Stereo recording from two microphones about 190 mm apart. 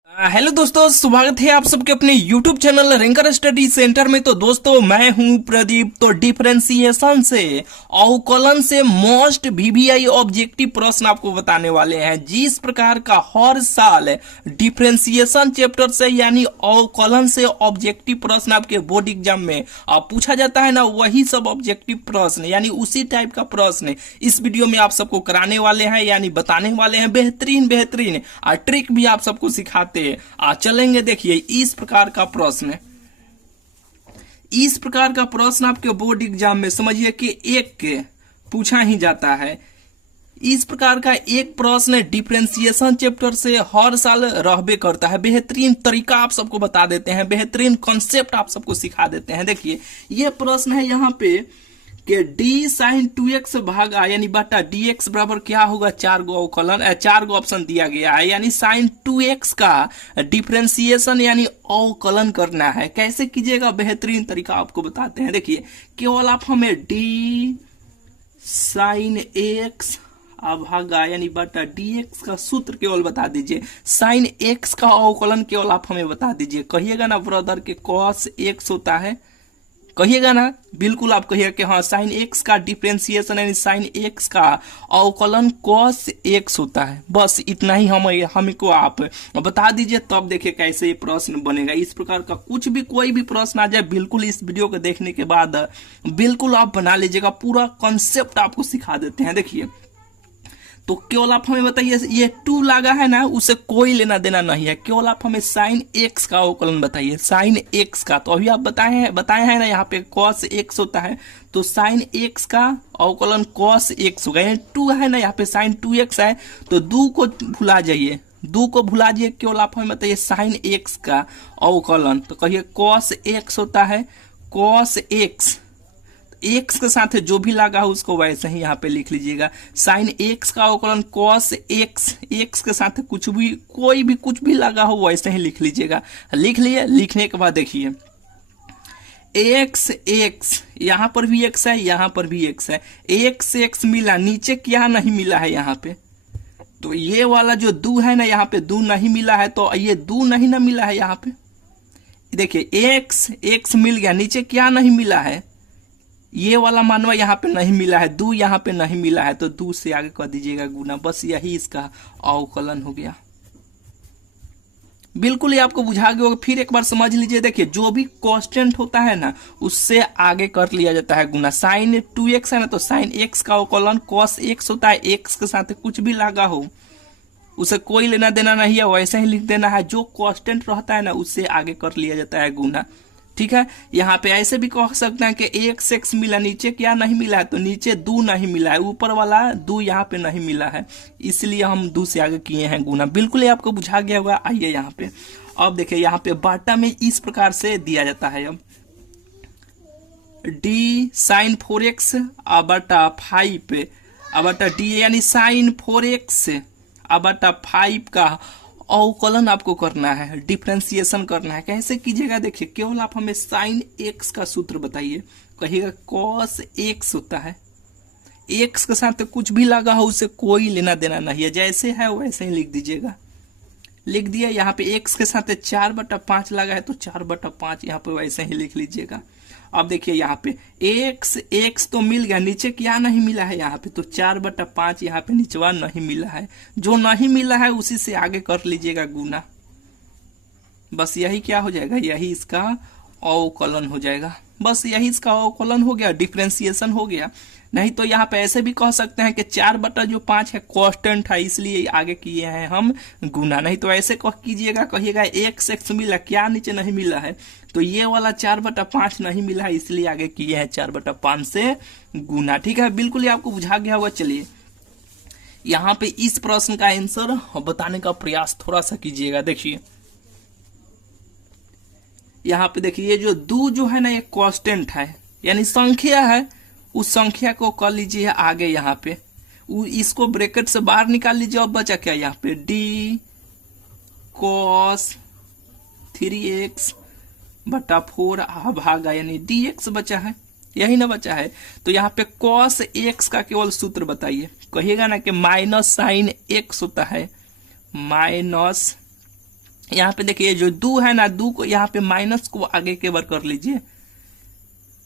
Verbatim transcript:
Hello दोस्तों, स्वागत है आप सबके अपने YouTube channel ranker study centre में। तो दोस्तों मैं हूं प्रदीप। तो डिफरेंशिएशन से अवकलन से मोस्ट वीवीआई ऑब्जेक्टिव प्रश्न आपको बताने वाले हैं। जिस प्रकार का हर साल डिफरेंशिएशन चैप्टर से यानी अवकलन से ऑब्जेक्टिव प्रश्न आपके बोर्ड एग्जाम में पूछा जाता है ना, वही सब ऑब्जेक्टिव प्रश्न यानी उसी टाइप का प्रश्न इस वीडियो में आप सबको कराने वाले हैं, यानी बताने वाले हैं। बेहतरीन बेहतरीन ट्रिक भी आप सबको सिखाते आ चलेंगे। देखिए इस प्रकार का प्रश्न इस प्रकार का प्रश्न आपके बोर्ड एग्जाम में समझिए कि एक के पूछा ही जाता है। इस प्रकार का एक प्रश्न डिफरेंशिएशन चैप्टर से हर साल रहबे करता है। बेहतरीन तरीका आप सबको बता देते हैं, बेहतरीन कॉन्सेप्ट आप सबको सिखा देते हैं। देखिए यह प्रश्न है यहाँ पे कि डी साइन टू एक्स भागा यानी बटा डी एक्स बराबर क्या होगा, चार गो अवकलन चार गो ऑप्शन दिया गया है। यानी साइन टू एक्स का डिफरेंशिएशन यानी अवकलन करना है। कैसे कीजिएगा, बेहतरीन तरीका आपको बताते हैं। देखिए केवल आप हमें डी साइन एक्स भागा यानी बटा डी एक्स का सूत्र केवल बता दीजिए। साइन एक्स का अवकलन केवल आप हमें बता दीजिए। कहिएगा ना ब्रदर के कॉस एक्स होता है, कहिएगा ना, बिल्कुल आप कहिएगा कि हाँ साइन एक्स का डिफरेंशिएशन यानी साइन एक्स का अवकलन कॉस एक्स होता है। बस इतना ही हम हमको आप बता दीजिए, तब देखिए कैसे ये प्रश्न बनेगा। इस प्रकार का कुछ भी कोई भी प्रश्न आ जाए, बिल्कुल इस वीडियो को देखने के बाद बिल्कुल आप बना लीजिएगा। पूरा कॉन्सेप्ट आपको सिखा देते हैं। देखिए तो केवल आप हमें बताइए, ये टू लगा है ना, उसे कोई लेना देना नहीं है। केवल आप हमें साइन एक्स का अवकलन बताइए, साइन एक्स का। तो अभी आप बताए हैं बताए हैं ना, यहाँ पे कॉस एक्स होता है, तो साइन एक्स का अवकलन कॉस एक्स होगा। यानी टू है ना, यहाँ पे साइन टू एक्स है, तो दो को भुला जाइए, दो को भुला जाइए। केवल आप हमें बताइए साइन एक्स का अवकलन, तो कहिए कॉस एक्स होता है, कॉस एक्स एक्स के साथ जो भी लगा है उसको वैसे ही यहाँ पे लिख लीजिएगा। साइन एक्स का अवकलन कॉस एक्स, एक्स के साथ कुछ भी कोई भी कुछ भी लगा हो वैसे ही लिख लीजिएगा। लिख लिए, लिखने के बाद देखिए एक्स एक्स, यहाँ पर भी एक्स है, यहाँ पर भी एक्स है। एक्स एक्स मिला, नीचे क्या नहीं मिला है यहाँ पे, तो ये वाला जो दो है ना, यहाँ पे दो नहीं मिला है, तो ये दो नहीं ना मिला है यहाँ पे। देखिए एक्स एक्स मिल गया, नीचे क्या नहीं मिला है, ये वाला मानवा यहाँ पे नहीं मिला है, दो यहाँ पे नहीं मिला है, तो दो से आगे कर दीजिएगा गुना। बस यही इसका अवकलन हो गया। बिल्कुल ये आपको बुझा गया होगा, फिर एक बार समझ लीजिए। देखिए जो भी कांस्टेंट होता है ना उससे आगे कर लिया जाता है गुना। साइन टू एक्स है ना, तो साइन एक्स का अवकलन कॉस एक्स होता है, एक्स के साथ कुछ भी लगा हो उसे कोई लेना देना नहीं है, वैसे ही लिख देना है। जो कांस्टेंट रहता है ना उससे आगे कर लिया जाता है गुना, ठीक है। यहाँ पे ऐसे भी कह सकते हैं कि एक्स एक्स मिला, नीचे क्या नहीं मिला है, तो नीचे दो नहीं मिला है, ऊपर वाला दो यहाँ पे नहीं मिला है, इसलिए हम दो से आगे किए हैं गुना। बिल्कुल ये आपको बुझा गया होगा। आइए यहाँ पे अब देखिए, यहाँ पे बाटा में इस प्रकार से दिया जाता है। अब डी साइन फोर एक्स बटा फाइव बटा डी यानी साइन फोर एक्स बटा फाइव का अवकलन आपको करना है, डिफरेंशिएशन करना है। कैसे कीजिएगा देखिए, केवल आप हमें साइन एक्स का सूत्र बताइए। कहिएगा कॉस एक्स होता है, एक्स के साथ कुछ भी लगा हो उसे कोई लेना देना नहीं है, जैसे है वैसे ही लिख दीजिएगा। लिख दिया। यहाँ पे एक्स के साथ चार बटा पांच लगा है तो चार बटा पांच यहाँ पे वैसे ही लिख लीजिएगा। अब देखिए यहाँ पे एक्स एक्स तो मिल गया, नीचे क्या नहीं मिला है यहाँ पे, तो चार बटा पांच यहाँ पे नीचवा नहीं मिला है। जो नहीं मिला है उसी से आगे कर लीजिएगा गुना, बस यही क्या हो जाएगा, यही इसका अवकलन हो जाएगा। बस यही इसका अवकलन हो गया, डिफरेंशिएशन हो गया। नहीं तो यहाँ पे ऐसे भी कह सकते हैं कि चार बटा जो पांच है कांस्टेंट है, इसलिए आगे किए हैं हम गुना। नहीं तो ऐसे कह कीजिएगा, कहिएगा एक्स एक्स मिला, क्या नीचे नहीं मिला है, तो ये वाला चार बटा पांच नहीं मिला है, इसलिए आगे किए हैं चार बटा पांच से गुना, ठीक है। बिल्कुल ये आपको बुझा गया होगा। चलिए यहाँ पे इस प्रश्न का आंसर बताने का प्रयास थोड़ा सा कीजिएगा। देखिए यहाँ पे देखिए, ये जो दो जो है ना ये कांस्टेंट है, यानी संख्या है, उस संख्या को कर लीजिए आगे यहाँ पे, इसको ब्रैकेट से बाहर निकाल लीजिए। अब बचा क्या यहाँ पे, डी कॉस थ्री एक्स बटा फोर भागा, यानी डी एक्स बचा है, यही ना बचा है। तो यहाँ पे कॉस एक्स का केवल सूत्र बताइए। कहिएगा ना कि माइनस साइन एक्स होता है, माइनस यहाँ पे देखिए जो दो है ना, दो को यहाँ पे माइनस को आगे के बार कर लीजिए,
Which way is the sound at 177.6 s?
55° right (ahead or behind).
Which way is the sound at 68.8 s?
50° right (ahead or behind).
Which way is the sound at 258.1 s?
50° right (ahead or behind).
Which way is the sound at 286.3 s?
50° right (ahead or behind).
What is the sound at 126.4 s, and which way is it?
Speech, 55° right (ahead or behind).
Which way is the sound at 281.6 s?
50° right (ahead or behind).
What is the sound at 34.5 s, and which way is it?
Speech, 50° right (ahead or behind).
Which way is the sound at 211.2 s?
55° right (ahead or behind).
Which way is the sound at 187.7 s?
55° right (ahead or behind).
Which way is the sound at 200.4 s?
50° right (ahead or behind).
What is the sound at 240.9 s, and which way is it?
Speech, 50° right (ahead or behind).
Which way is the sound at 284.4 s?
50° right (ahead or behind).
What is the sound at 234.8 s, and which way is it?
Speech, 50° right (ahead or behind).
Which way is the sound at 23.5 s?
45° right (ahead or behind).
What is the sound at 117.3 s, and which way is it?
Speech, 55° right (ahead or behind).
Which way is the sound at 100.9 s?
55° right (ahead or behind).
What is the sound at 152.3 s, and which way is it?
A man's voice, 50° right (ahead or behind).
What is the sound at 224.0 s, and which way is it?
Speech, 50° right (ahead or behind).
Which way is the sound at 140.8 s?
50° right (ahead or behind).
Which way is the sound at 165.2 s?
55° right (ahead or behind).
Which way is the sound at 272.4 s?
50° right (ahead or behind).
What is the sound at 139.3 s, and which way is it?
Speech, 50° right (ahead or behind).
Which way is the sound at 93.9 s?
50° right (ahead or behind).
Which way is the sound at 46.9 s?
45° right (ahead or behind).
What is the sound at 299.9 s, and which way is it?
Speech, 55° right (ahead or behind).